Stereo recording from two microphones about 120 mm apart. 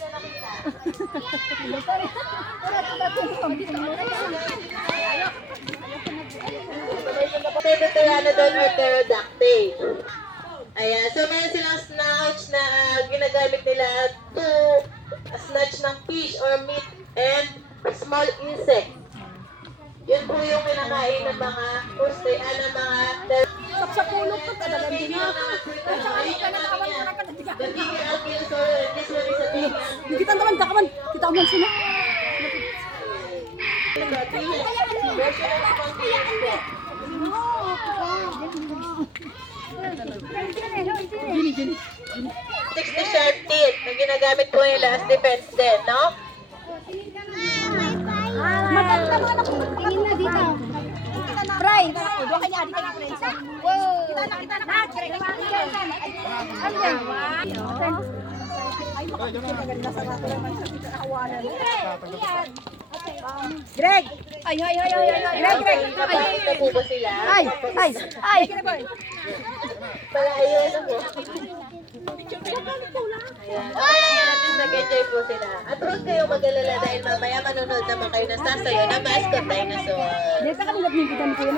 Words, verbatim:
Pteranodon or pterodactyl. Ayan. So, meron silang snatch na uh, ginagamit nila to snatch ng fish or meat and small insect. Yun po yung kinakain ng mga puste, ah, ng mga sa pulot ko talaga din na. Kita naman, dakaman. Kita naman sila. sixty sharp teeth na ginagamit po nila as defense din, no? Maganda mga nakulit na dito. Right. Doon kanya dito na friends. Wow. Kita na kita na. Ay, maganda sa nato naman sa kahawanan. Greg. Ay, ay, ay, ay, ay. Greg, Greg. Ay, po ba sila? Ay, ay, ay. Pala ayun ako. Ayan, nag-enjoy po sila. At huwag kayong mag-alala dahil mamaya manonood naman kayo ng sasayo na mascot dinosaur. Dito ka nilat-nipitan ko yun.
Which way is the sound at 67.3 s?
25° left (ahead or behind).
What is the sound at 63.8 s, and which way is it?
Speech, 20° left (ahead or behind).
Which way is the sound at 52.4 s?
35° left (ahead or behind).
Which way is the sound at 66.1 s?
20° right (ahead or behind).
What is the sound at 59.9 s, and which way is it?
Speech, 25° left (ahead or behind).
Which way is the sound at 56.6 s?
10° right (ahead or behind).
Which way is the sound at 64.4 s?
5° right (ahead or behind).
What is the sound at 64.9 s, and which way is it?
Speech, 15° right (ahead or behind).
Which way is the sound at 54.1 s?
35° left (ahead or behind).